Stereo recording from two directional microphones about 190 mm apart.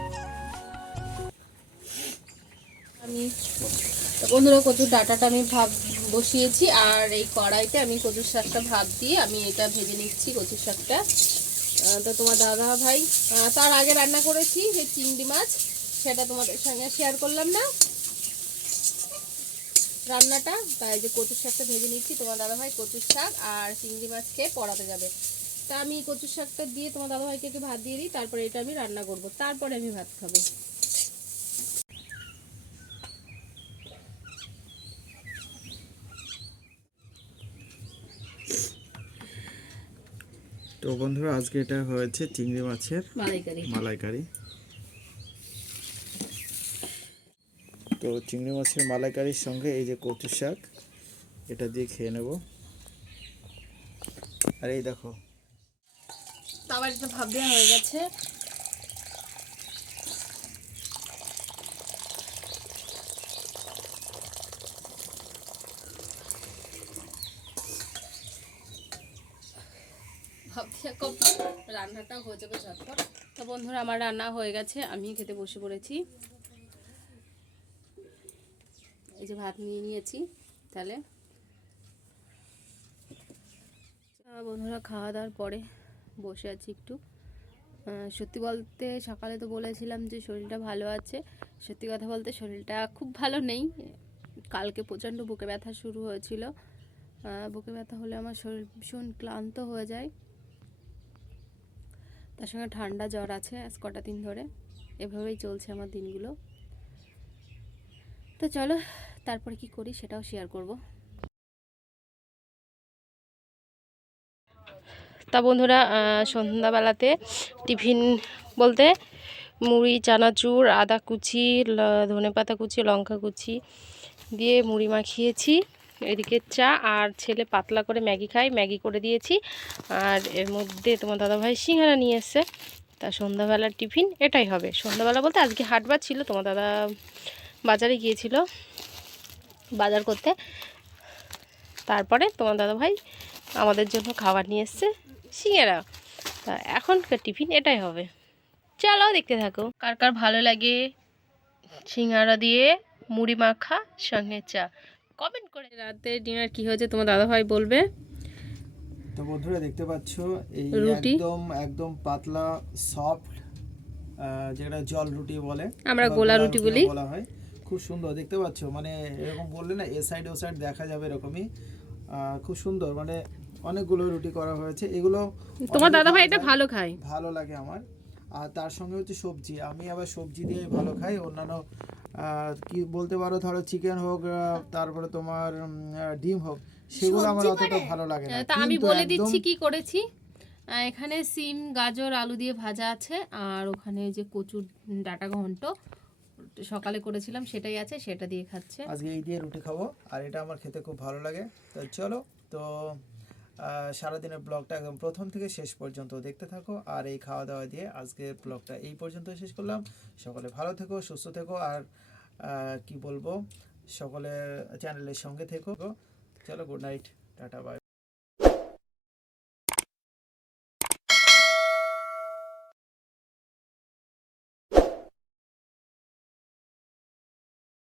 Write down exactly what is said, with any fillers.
আমি বন্ধুরা কচুর ডাঁটাটা আমি ভাব বসিয়েছি, আর এই কড়াইতে আমি কচুর শাকটা ভাব দিয়ে আমি এটা ভেজে নিচ্ছি কচুর শাকটা। তো তোমার দাদা ভাই তার আগে রান্না করেছি যে চিংড়ি মাছ, সেটা তোমাদের সঙ্গে শেয়ার করলাম না রান্নাটা, তাই যে কচুর শাকটা ভেজে নিচ্ছি। তোমার দাদা ভাই কচুর শাক আর চিংড়ি মাছ খেয়ে পড়াতে যাবে, তা আমি কচুর শাকটা দিয়ে তোমার দাদা ভাইকে একটু ভাত দিয়ে দিই, তারপরে এটা আমি রান্না করব, তারপরে আমি ভাত খাবো। তো বন্ধুরা আজকে এটা হয়েছে চিংড়ি মাছের মালাইকারি মালাইকারি তো চিংড়ি মাছের মালাইকারির সঙ্গে এই যে কচুর শাক, এটা দিয়ে খেয়ে নেব। আর এই দেখো আবার এটা ভাব দেওয়া হয়ে গেছে। রান্নাটা হয়ে যাবে ঝটপট। তো বন্ধুরা আমার রান্না হয়ে গেছে, আমি খেতে বসে পড়েছি। এই যে ভাত নিয়ে নিয়েছি, তাহলে বন্ধুরা খাওয়া দাওয়ার পরে বসে আছি একটু। সত্যি বলতে সকালে তো বলেছিলাম যে শরীরটা ভালো আছে, সত্যি কথা বলতে শরীরটা খুব ভালো নেই। কালকে প্রচণ্ড বুকে ব্যথা শুরু হয়েছিল, বুকে ব্যথা হলে আমার শরীর ভীষণ ক্লান্ত হয়ে যায়, তার সঙ্গে ঠান্ডা জ্বর আছে আজ কটা দিন ধরে, এভাবেই চলছে আমার দিনগুলো। তো চলো তারপরে কি করি সেটাও শেয়ার করব। তা বন্ধুরা সন্ধ্যাবেলাতে টিফিন বলতে মুড়ি, চানাচুর, আদা কুচি, ধনেপাতা কুচি, লঙ্কা কুচি দিয়ে মুড়ি মাখিয়েছি, এদিকে চা, আর ছেলে পাতলা করে ম্যাগি খাই, ম্যাগি করে দিয়েছি। আর এর মধ্যে তোমার দাদাভাই সিঙ্গারা নিয়ে এসছে, তা সন্ধ্যাবেলার টিফিন এটাই হবে। সন্ধ্যাবেলা বলতে আজকে হাটবার ছিল, তোমার দাদা বাজারে গিয়েছিল বাজার করতে, তারপরে তোমার দাদাভাই আমাদের জন্য খাবার নিয়ে এসছে সিঙ্গারা, তা এখনকার টিফিন এটাই হবে। চলো দেখতে থাকো। কার কার ভালো লাগে সিঙ্গারা দিয়ে মুড়ি মাখা সঙ্গে চা, কমেন্ট করে। রাতে ডিনার কি হয়েছে তোমার দাদাভাই বলবে। তো বন্ধুরা দেখতে পাচ্ছ এই একদম একদম পাতলা সফট, যেটা জল রুটি বলে, আমরা গোলা রুটি বলি বলা হয়, খুব সুন্দর দেখতে পাচ্ছ, মানে এরকম বললে না এ সাইড ও সাইড দেখা যাবে এরকমই, খুব সুন্দর, মানে অনেকগুলো রুটি করা হয়েছে। এগুলো তোমার দাদাভাই এটা ভালো খায়, ভালো লাগে আমার। আর তার সঙ্গে হচ্ছে সবজি, আমি আবার সবজি দিয়ে ভালো খাই। অন্যান্য কি বলতে পারো, ধরো চিকেন হোক, তারপরে তোমার ডিম হোক, সেগুলো আমার অতটা ভালো লাগে না। তা আমি বলে দিচ্ছি কি করেছি। এখানে সিম, গাজর, আলু দিয়ে ভাজা আছে, আর ওখানে যে কচুর ডাঁটা ঘন্ট সকালে করেছিলাম সেটাই আছে, সেটা দিয়ে খাচ্ছে। আজকে এই দিয়ে রুটি খাবো, আর এটা আমার খেতে খুব ভালো লাগে। তো চলো, তো সারাদিনের ব্লগটা একদম প্রথম থেকে শেষ পর্যন্ত দেখতে থাকো। আর এই খাওয়া দাওয়া দিয়ে আজকে ব্লগটা এই পর্যন্ত শেষ করলাম। সকলে ভালো থেকো, সুস্থ থেকো, আর কি বলবো, সকলে চ্যানেলের সঙ্গে থেকো। চলো, গুড নাইট, টাটা, বাই।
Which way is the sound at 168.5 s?
10° left (ahead or behind).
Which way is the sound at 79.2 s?
20° right (ahead or behind).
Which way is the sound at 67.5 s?
Centre (ahead or behind).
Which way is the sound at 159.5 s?
10° left (ahead or behind).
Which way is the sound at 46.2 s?
65° left (ahead or behind).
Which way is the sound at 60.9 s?
Centre (ahead or behind).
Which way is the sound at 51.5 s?
5° right (ahead or behind).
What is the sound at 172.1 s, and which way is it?
Speech, 10° left (ahead or behind).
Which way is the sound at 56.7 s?
10° left (ahead or behind).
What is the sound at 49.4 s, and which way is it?
Speech, 5° right (ahead or behind).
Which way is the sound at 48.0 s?
Centre (ahead or behind).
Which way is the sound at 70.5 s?
Centre (ahead or behind).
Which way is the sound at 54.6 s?
5° left (ahead or behind).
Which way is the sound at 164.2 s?
10° left (ahead or behind).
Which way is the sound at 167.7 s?
5° right (ahead or behind).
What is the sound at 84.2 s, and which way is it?
Speech, 10° left (ahead or behind).